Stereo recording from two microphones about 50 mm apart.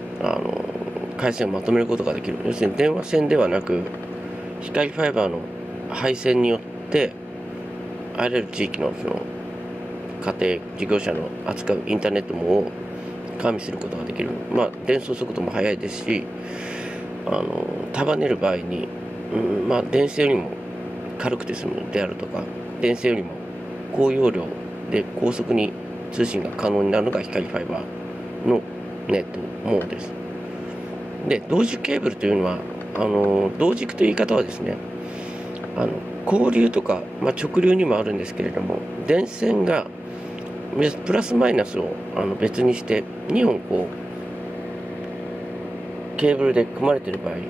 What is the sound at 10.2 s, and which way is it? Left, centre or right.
Speech, centre.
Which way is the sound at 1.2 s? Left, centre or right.
Centre.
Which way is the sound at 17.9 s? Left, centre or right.
Right.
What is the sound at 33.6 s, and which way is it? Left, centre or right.
Speech, right.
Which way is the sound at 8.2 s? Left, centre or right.
Centre.